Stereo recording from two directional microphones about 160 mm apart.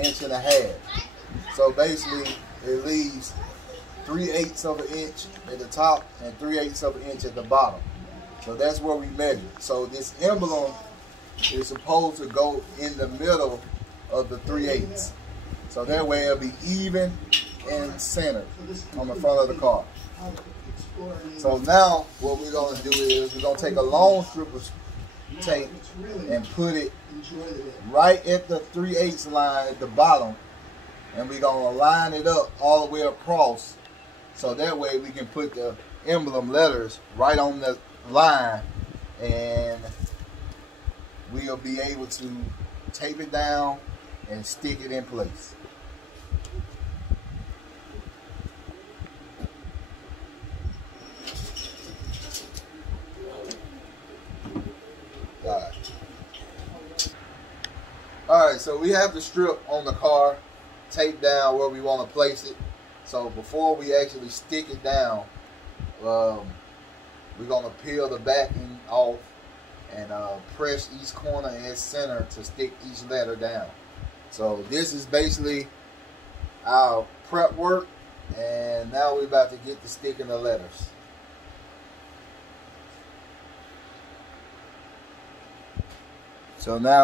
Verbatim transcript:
inch and a half. So basically, it leaves three eighths of an inch at the top and three eighths of an inch at the bottom. So that's where we measure. So this emblem is supposed to go in the middle of the three eighths. So that way it'll be even and centered on the front of the car. So now what we're going to do is we're going to take a long strip of tape and put it right at the three eighths line at the bottom, and we're going to line it up all the way across, so that way we can put the emblem letters right on the line, and we'll be able to tape it down and stick it in place. Alright. Alright, so we have the strip on the car taped down where we want to place it. So before we actually stick it down, um, we're going to peel the backing off and uh, press each corner and center to stick each letter down. So this is basically our prep work, and now we're about to get to sticking the letters. So now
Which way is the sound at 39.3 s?
20° right (ahead or behind).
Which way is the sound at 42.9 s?
20° right (ahead or behind).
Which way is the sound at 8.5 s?
20° right (ahead or behind).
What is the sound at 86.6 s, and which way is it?
A man's voice, 10° right (ahead or behind).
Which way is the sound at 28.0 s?
15° right (ahead or behind).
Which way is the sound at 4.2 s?
25° right (ahead or behind).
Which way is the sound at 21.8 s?
25° right (ahead or behind).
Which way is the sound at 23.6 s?
15° right (ahead or behind).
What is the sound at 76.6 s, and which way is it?
Speech, 20° right (ahead or behind).